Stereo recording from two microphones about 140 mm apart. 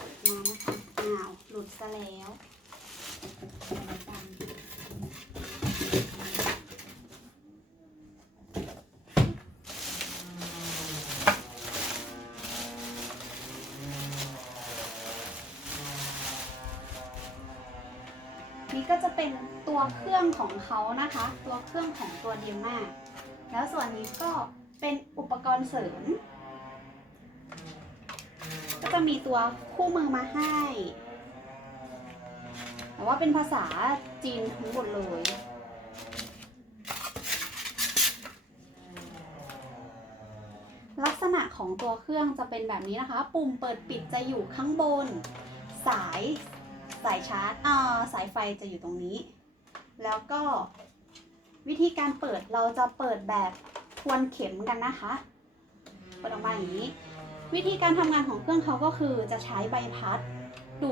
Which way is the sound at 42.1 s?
35° right (ahead or behind).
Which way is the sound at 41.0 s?
30° right (ahead or behind).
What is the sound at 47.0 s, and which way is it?
A woman's voice, 25° right (ahead or behind).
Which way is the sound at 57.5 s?
35° right (ahead or behind).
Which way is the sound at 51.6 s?
25° right (ahead or behind).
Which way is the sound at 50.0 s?
25° right (ahead or behind).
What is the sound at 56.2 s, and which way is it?
A woman's voice, 25° right (ahead or behind).